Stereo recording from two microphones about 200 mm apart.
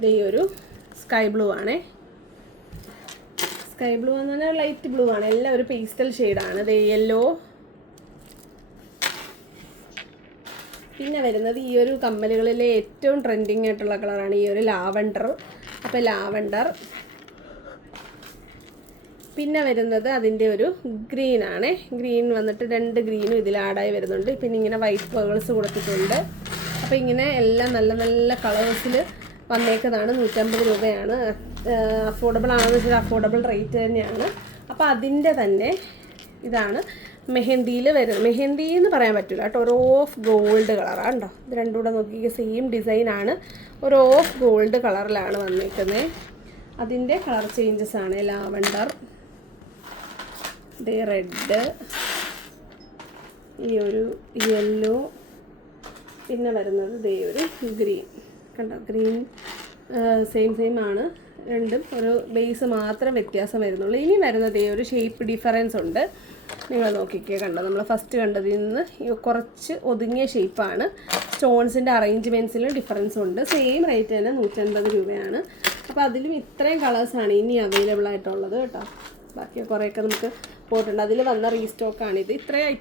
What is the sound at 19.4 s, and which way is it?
Speech, 55° right (ahead or behind).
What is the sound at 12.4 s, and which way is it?
Speech, 50° right (ahead or behind).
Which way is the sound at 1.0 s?
65° right (ahead or behind).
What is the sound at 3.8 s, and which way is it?
A woman's voice, 65° right (ahead or behind).